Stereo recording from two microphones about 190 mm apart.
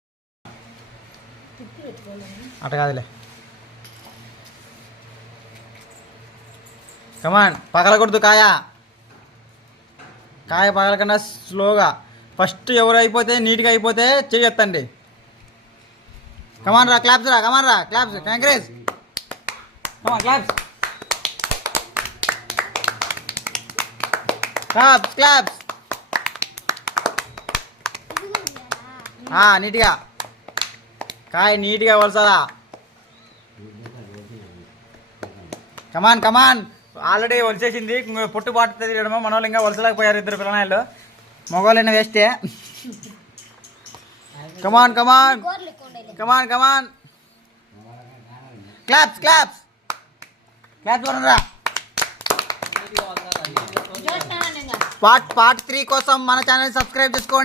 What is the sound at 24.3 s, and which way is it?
Clapping, 5° left (ahead or behind).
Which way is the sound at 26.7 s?
Centre (ahead or behind).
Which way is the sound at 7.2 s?
20° left (ahead or behind).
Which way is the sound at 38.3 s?
10° left (ahead or behind).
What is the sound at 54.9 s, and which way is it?
Speech, 20° left (ahead or behind).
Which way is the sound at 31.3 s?
20° left (ahead or behind).